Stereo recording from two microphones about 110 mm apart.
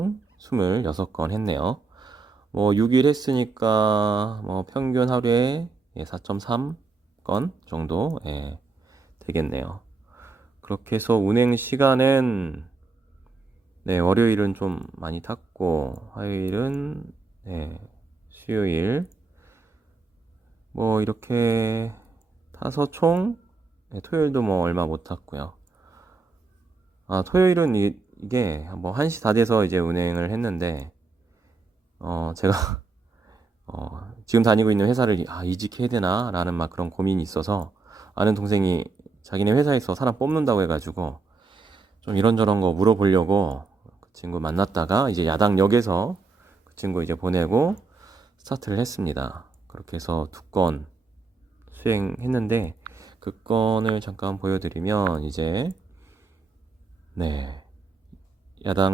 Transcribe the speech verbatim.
이십육 건 했네요. 뭐 육 일 했으니까 뭐 평균 하루에 사 점 삼 건 정도 예, 되겠네요. 그렇게 해서 운행 시간은 네, 월요일은 좀 많이 탔고 화요일은 네, 수요일 뭐 이렇게 타서 총 네, 토요일도 뭐 얼마 못 탔고요. 아 토요일은 이, 이게 뭐 한 시 다 돼서 이제 운행을 했는데 어 제가 어 지금 다니고 있는 회사를 아 이직해야 되나 라는 막 그런 고민이 있어서 아는 동생이 자기네 회사에서 사람 뽑는다고 해가지고 좀 이런저런 거 물어보려고 그 친구 만났다가 이제 야당역에서 그 친구 이제 보내고 스타트를 했습니다. 그렇게 해서 두 건 수행했는데 그 건을 잠깐 보여드리면 이제 네 야당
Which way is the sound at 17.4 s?
20° right (ahead or behind).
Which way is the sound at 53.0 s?
50° right (ahead or behind).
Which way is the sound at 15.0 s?
25° right (ahead or behind).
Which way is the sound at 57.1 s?
40° right (ahead or behind).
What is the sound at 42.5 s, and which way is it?
Speech, 35° right (ahead or behind).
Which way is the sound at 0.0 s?
35° right (ahead or behind).